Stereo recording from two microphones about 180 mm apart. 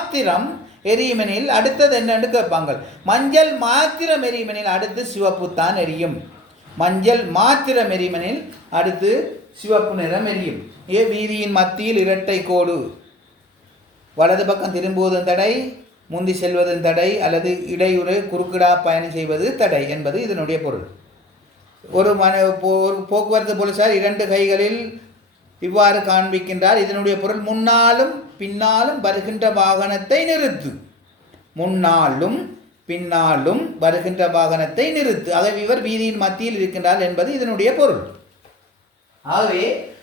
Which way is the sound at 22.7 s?
35° right (ahead or behind).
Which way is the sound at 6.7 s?
40° right (ahead or behind).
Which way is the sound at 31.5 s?
40° right (ahead or behind).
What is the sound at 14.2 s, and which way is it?
A man's voice, 35° right (ahead or behind).